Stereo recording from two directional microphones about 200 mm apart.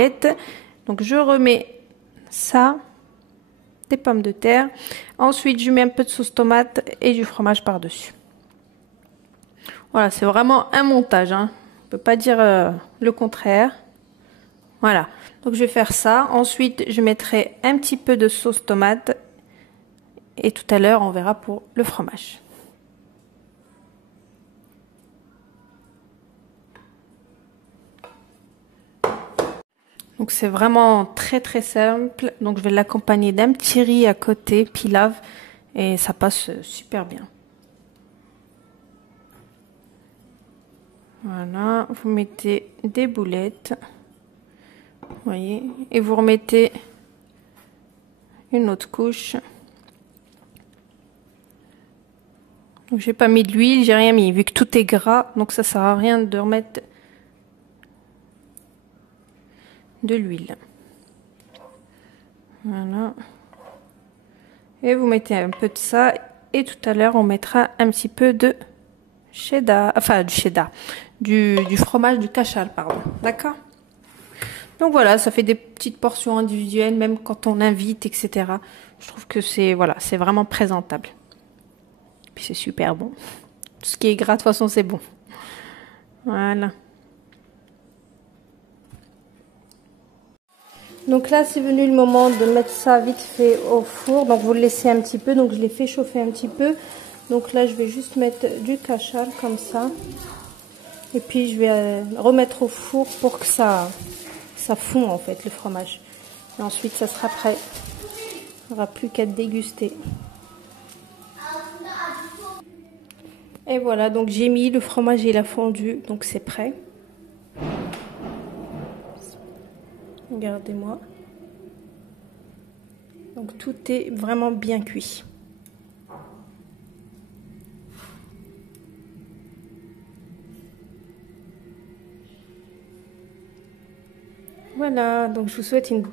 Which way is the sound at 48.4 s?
55° right (ahead or behind).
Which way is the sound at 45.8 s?
55° right (ahead or behind).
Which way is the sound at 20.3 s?
55° right (ahead or behind).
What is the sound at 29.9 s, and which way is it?
Speech, 45° right (ahead or behind).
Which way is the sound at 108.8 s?
25° right (ahead or behind).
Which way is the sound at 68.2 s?
55° right (ahead or behind).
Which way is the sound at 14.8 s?
55° right (ahead or behind).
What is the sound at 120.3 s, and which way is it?
A woman's voice, 25° right (ahead or behind).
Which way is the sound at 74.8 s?
55° right (ahead or behind).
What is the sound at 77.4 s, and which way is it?
Speech, 50° right (ahead or behind).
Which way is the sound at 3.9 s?
55° right (ahead or behind).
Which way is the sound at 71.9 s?
35° right (ahead or behind).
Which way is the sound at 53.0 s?
55° right (ahead or behind).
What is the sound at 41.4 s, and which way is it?
Speech, 55° right (ahead or behind).